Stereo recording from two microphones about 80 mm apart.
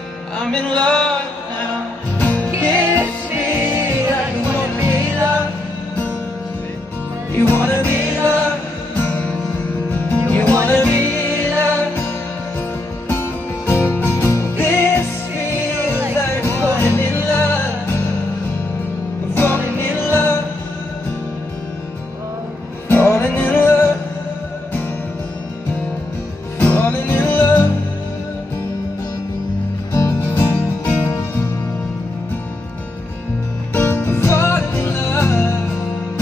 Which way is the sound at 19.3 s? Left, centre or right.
Left.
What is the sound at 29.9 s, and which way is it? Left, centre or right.
Music, left.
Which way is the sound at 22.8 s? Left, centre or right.
Left.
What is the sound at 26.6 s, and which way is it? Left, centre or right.
Music, left.